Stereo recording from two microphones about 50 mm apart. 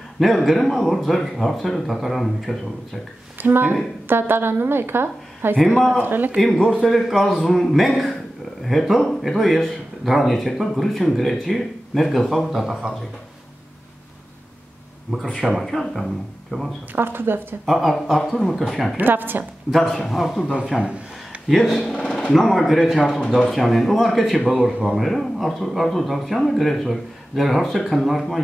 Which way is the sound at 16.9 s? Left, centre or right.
Right.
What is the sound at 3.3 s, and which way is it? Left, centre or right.
A woman's voice, right.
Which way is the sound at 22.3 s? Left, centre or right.
Centre.